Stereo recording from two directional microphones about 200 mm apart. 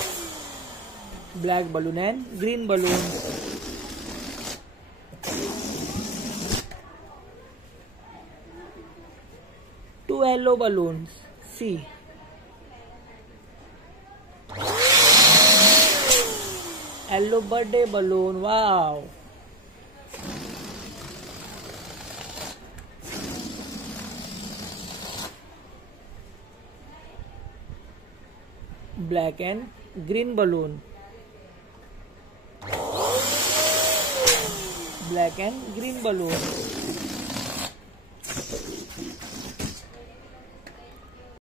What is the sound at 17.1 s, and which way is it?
Speech, 20° right (ahead or behind).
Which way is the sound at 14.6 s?
20° right (ahead or behind).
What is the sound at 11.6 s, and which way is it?
Speech, 30° right (ahead or behind).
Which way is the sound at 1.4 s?
25° right (ahead or behind).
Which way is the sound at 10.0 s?
30° right (ahead or behind).